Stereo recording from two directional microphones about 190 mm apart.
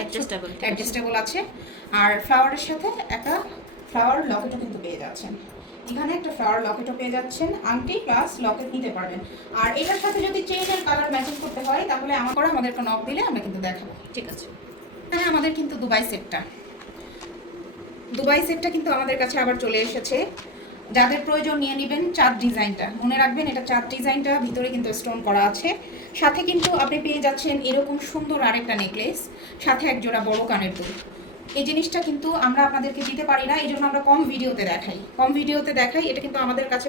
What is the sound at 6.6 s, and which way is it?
A woman's voice, 60° left (ahead or behind).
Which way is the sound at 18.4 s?
60° left (ahead or behind).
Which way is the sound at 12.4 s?
60° left (ahead or behind).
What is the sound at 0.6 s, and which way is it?
A woman's voice, 55° left (ahead or behind).